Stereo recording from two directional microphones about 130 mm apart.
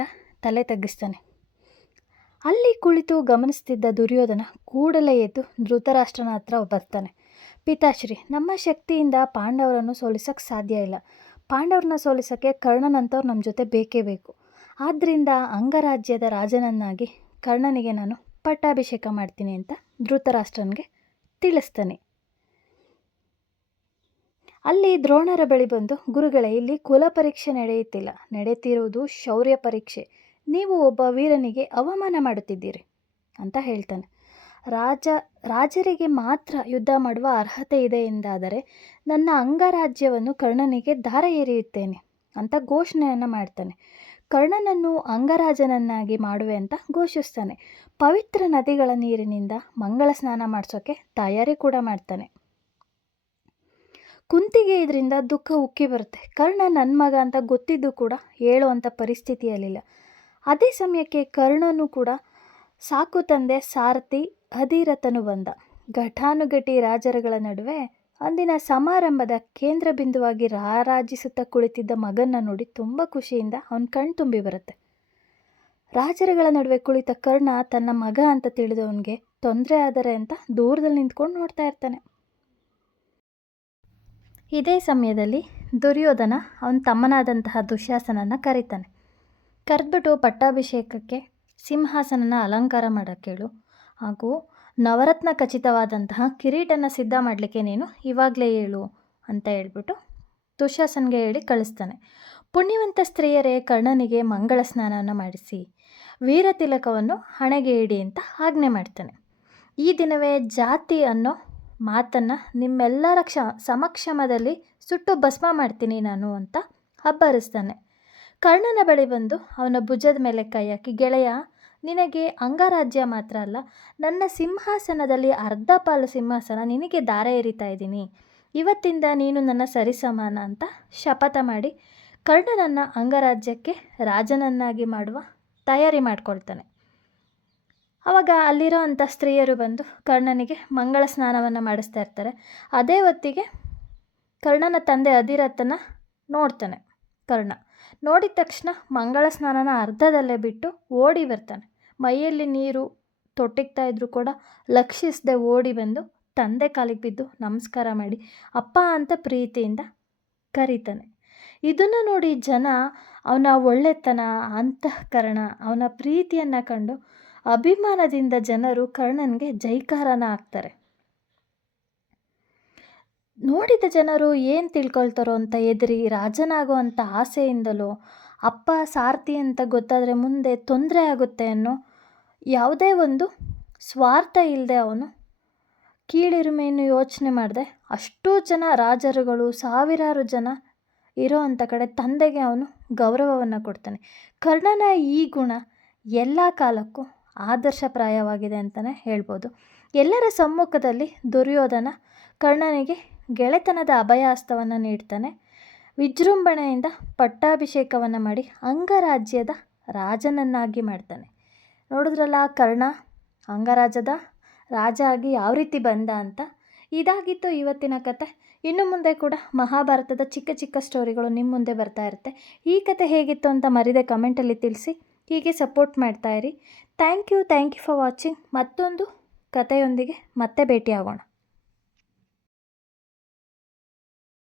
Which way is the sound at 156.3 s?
55° left (ahead or behind).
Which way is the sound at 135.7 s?
45° left (ahead or behind).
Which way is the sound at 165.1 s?
55° left (ahead or behind).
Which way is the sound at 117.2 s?
40° left (ahead or behind).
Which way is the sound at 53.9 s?
30° left (ahead or behind).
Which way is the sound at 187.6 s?
30° left (ahead or behind).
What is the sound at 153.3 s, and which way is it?
A woman's voice, 50° left (ahead or behind).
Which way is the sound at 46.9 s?
35° left (ahead or behind).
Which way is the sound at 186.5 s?
35° left (ahead or behind).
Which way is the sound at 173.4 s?
40° left (ahead or behind).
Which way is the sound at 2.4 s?
35° left (ahead or behind).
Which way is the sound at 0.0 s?
55° left (ahead or behind).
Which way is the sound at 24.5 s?
40° left (ahead or behind).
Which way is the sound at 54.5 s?
35° left (ahead or behind).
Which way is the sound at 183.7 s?
45° left (ahead or behind).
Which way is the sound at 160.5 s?
60° left (ahead or behind).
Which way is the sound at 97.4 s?
50° left (ahead or behind).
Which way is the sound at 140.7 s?
50° left (ahead or behind).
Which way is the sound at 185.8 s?
40° left (ahead or behind).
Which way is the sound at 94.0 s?
35° left (ahead or behind).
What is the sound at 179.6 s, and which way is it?
A woman's voice, 35° left (ahead or behind).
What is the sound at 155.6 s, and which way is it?
A woman's voice, 40° left (ahead or behind).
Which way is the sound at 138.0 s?
50° left (ahead or behind).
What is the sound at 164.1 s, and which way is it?
A woman's voice, 40° left (ahead or behind).